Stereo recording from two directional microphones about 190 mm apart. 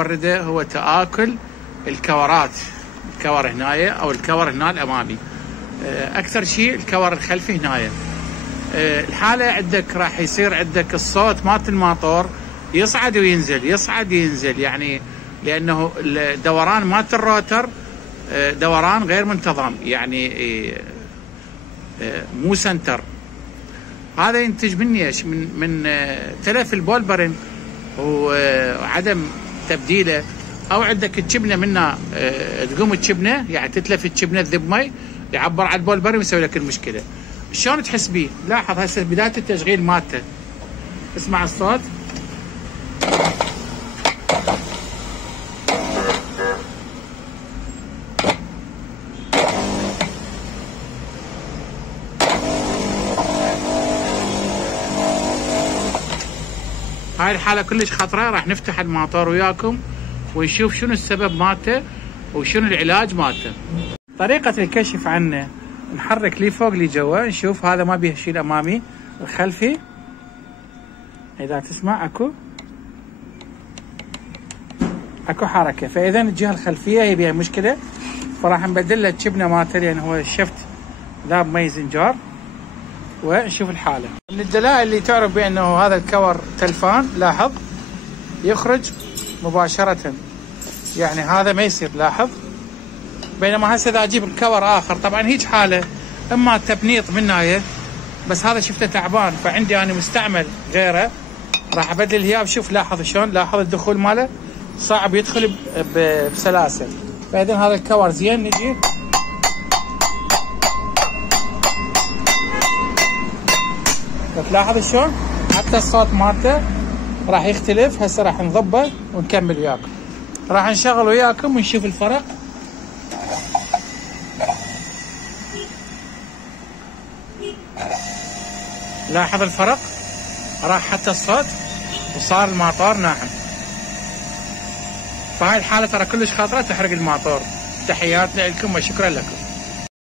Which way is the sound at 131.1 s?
25° right (ahead or behind).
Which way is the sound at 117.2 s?
Centre (ahead or behind).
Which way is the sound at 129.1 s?
10° right (ahead or behind).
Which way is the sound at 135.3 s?
15° right (ahead or behind).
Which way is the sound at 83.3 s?
10° right (ahead or behind).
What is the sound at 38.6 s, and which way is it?
A man's voice, 10° right (ahead or behind).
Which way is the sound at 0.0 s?
10° right (ahead or behind).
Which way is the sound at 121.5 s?
35° right (ahead or behind).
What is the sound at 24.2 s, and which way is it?
A man's voice, 15° right (ahead or behind).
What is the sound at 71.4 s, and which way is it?
Speech, 10° right (ahead or behind).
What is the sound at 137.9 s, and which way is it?
Speech, 15° right (ahead or behind).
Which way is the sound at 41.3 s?
10° right (ahead or behind).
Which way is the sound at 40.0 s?
10° right (ahead or behind).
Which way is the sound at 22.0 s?
15° right (ahead or behind).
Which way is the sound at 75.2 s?
10° right (ahead or behind).